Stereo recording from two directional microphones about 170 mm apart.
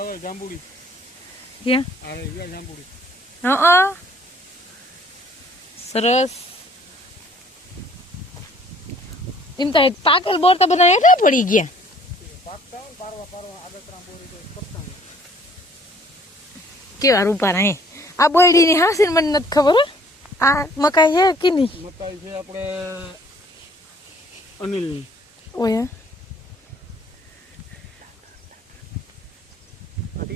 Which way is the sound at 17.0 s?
20° left (ahead or behind).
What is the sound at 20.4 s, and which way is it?
A woman's voice, 15° left (ahead or behind).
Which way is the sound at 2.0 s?
75° left (ahead or behind).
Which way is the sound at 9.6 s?
30° left (ahead or behind).